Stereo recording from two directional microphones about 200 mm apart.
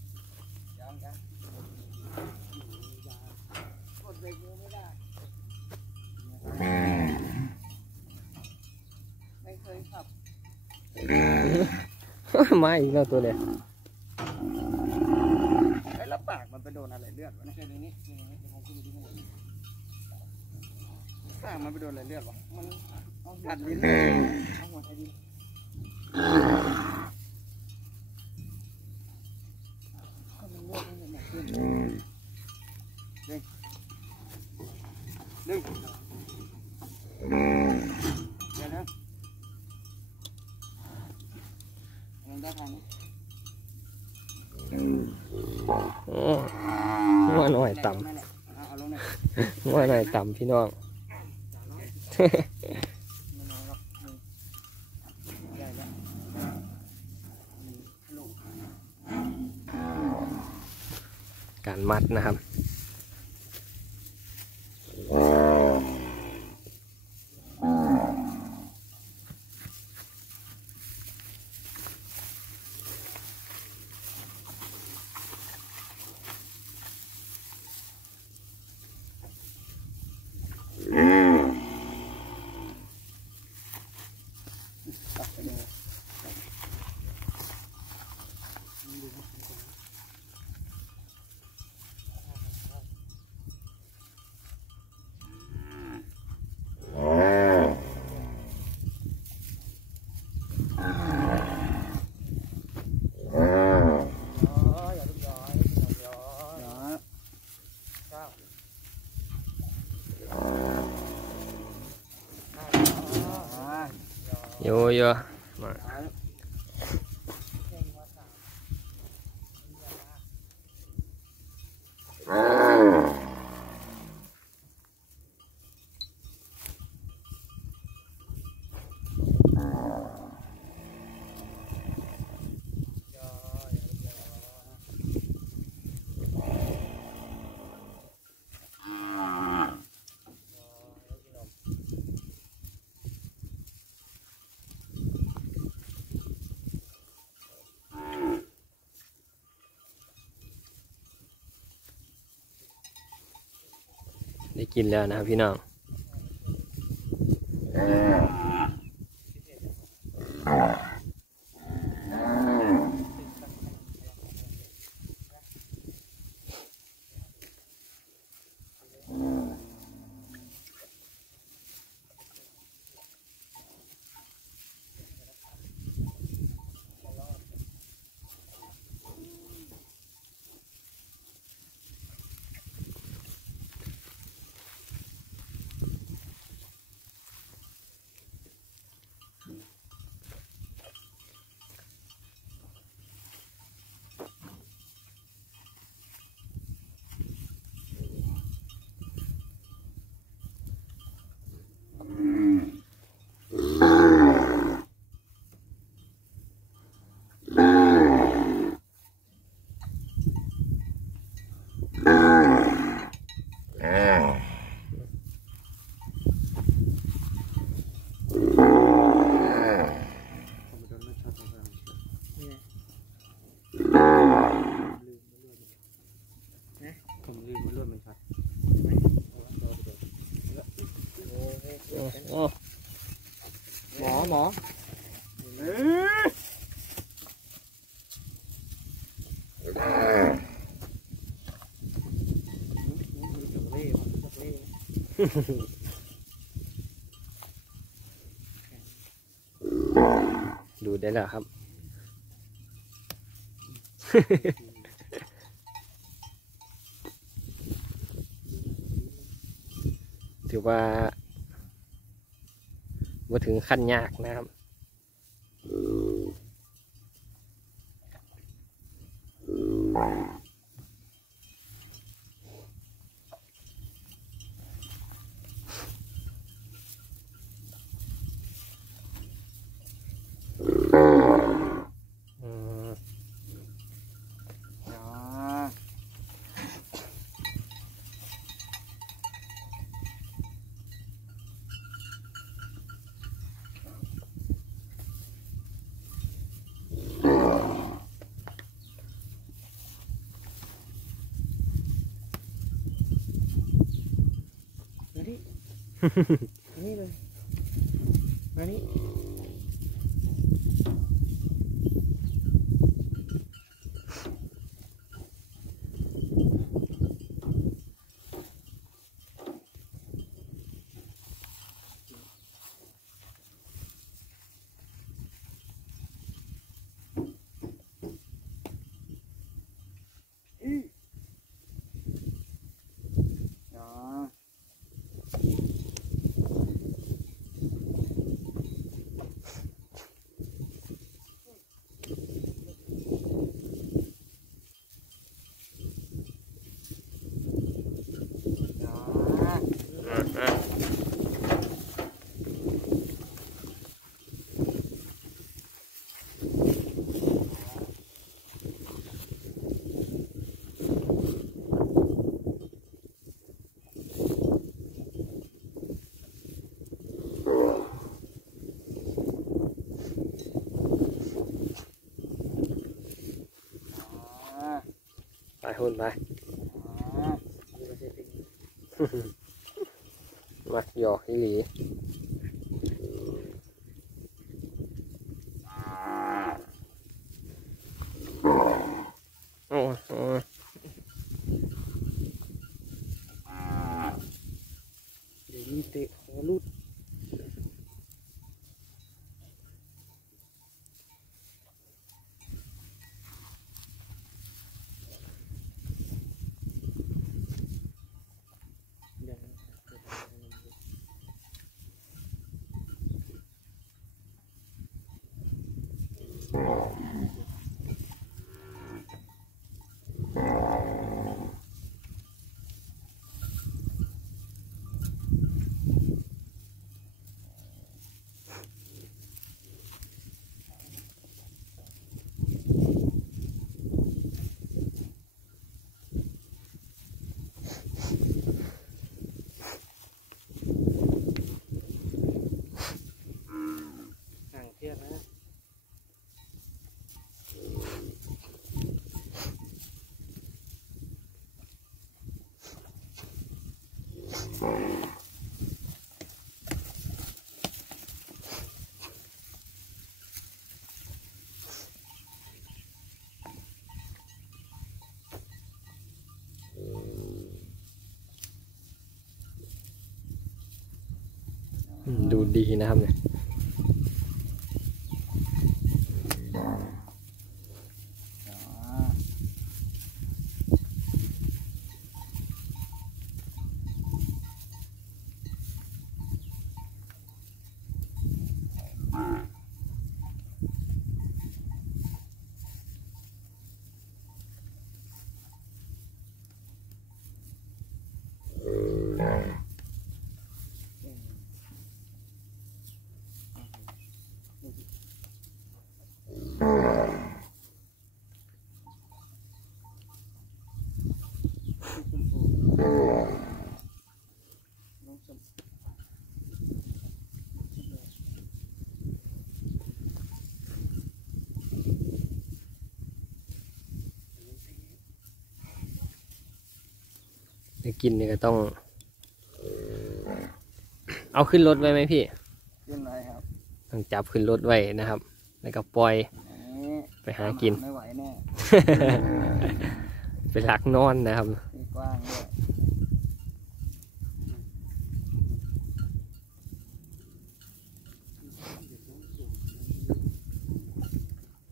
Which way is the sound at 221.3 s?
50° left (ahead or behind).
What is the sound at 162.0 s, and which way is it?
Moo, 45° left (ahead or behind).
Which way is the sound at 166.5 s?
25° right (ahead or behind).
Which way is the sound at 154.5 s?
Centre (ahead or behind).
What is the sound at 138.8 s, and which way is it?
Moo, 25° left (ahead or behind).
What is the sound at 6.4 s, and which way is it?
Livestock, 40° left (ahead or behind).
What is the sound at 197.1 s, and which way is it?
Goat, 40° left (ahead or behind).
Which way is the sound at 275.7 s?
5° right (ahead or behind).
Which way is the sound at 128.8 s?
10° left (ahead or behind).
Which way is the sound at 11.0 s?
55° left (ahead or behind).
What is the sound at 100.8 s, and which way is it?
Wild animals, 15° right (ahead or behind).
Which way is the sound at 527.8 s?
Centre (ahead or behind).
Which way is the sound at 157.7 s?
50° left (ahead or behind).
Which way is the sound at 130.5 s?
40° right (ahead or behind).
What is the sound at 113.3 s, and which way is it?
Insect, 15° left (ahead or behind).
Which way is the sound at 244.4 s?
55° left (ahead or behind).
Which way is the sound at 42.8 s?
55° right (ahead or behind).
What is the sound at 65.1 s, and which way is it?
Roaring cats, 35° left (ahead or behind).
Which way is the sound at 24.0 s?
55° left (ahead or behind).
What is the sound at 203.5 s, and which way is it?
Roar, 20° left (ahead or behind).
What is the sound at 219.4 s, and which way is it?
Roar, 45° right (ahead or behind).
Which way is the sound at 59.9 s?
10° right (ahead or behind).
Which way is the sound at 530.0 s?
55° left (ahead or behind).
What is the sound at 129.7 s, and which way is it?
Wild animals, 15° left (ahead or behind).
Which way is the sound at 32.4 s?
55° right (ahead or behind).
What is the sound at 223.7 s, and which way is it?
Livestock, 10° left (ahead or behind).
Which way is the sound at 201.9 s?
50° right (ahead or behind).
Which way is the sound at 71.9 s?
50° right (ahead or behind).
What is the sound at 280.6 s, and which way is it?
Roaring cats, 5° right (ahead or behind).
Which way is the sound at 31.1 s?
55° left (ahead or behind).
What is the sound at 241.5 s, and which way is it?
Horse, 20° right (ahead or behind).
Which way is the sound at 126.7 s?
10° right (ahead or behind).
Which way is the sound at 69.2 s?
55° right (ahead or behind).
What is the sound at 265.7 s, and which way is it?
Pig, 20° left (ahead or behind).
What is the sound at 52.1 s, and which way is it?
Speech, centre (ahead or behind).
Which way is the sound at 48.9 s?
Centre (ahead or behind).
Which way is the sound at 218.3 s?
20° left (ahead or behind).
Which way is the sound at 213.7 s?
45° right (ahead or behind).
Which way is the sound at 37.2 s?
50° left (ahead or behind).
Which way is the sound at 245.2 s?
10° right (ahead or behind).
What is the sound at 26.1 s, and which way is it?
Roar, 20° right (ahead or behind).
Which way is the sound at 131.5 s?
40° right (ahead or behind).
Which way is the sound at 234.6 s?
50° right (ahead or behind).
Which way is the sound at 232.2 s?
25° right (ahead or behind).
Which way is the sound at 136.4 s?
35° right (ahead or behind).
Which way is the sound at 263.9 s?
5° right (ahead or behind).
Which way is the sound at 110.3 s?
25° left (ahead or behind).